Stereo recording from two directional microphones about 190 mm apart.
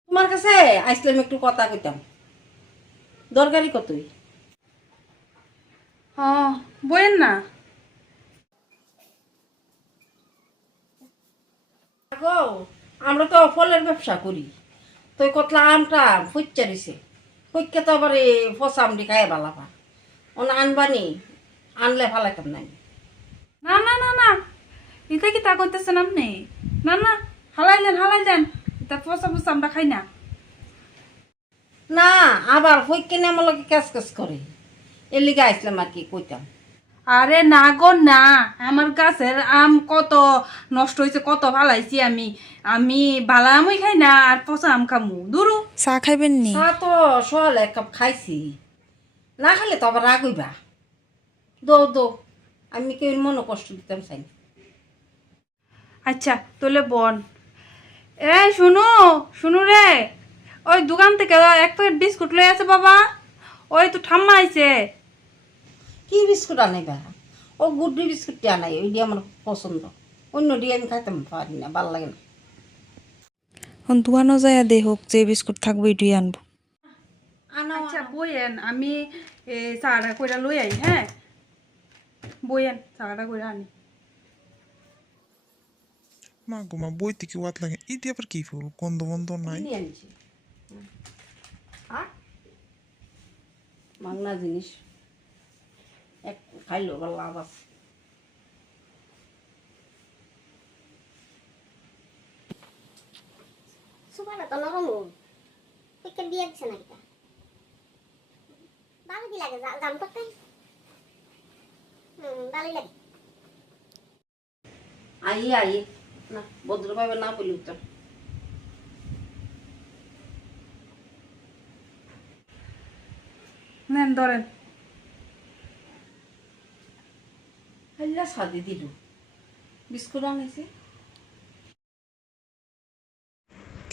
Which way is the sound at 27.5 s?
5° left (ahead or behind).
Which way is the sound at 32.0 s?
25° left (ahead or behind).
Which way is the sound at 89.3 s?
Centre (ahead or behind).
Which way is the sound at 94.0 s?
10° left (ahead or behind).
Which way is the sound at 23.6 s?
5° left (ahead or behind).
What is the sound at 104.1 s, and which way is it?
Speech, centre (ahead or behind).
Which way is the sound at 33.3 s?
5° left (ahead or behind).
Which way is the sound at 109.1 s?
Centre (ahead or behind).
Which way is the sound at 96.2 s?
25° left (ahead or behind).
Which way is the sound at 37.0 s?
5° left (ahead or behind).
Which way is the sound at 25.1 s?
5° left (ahead or behind).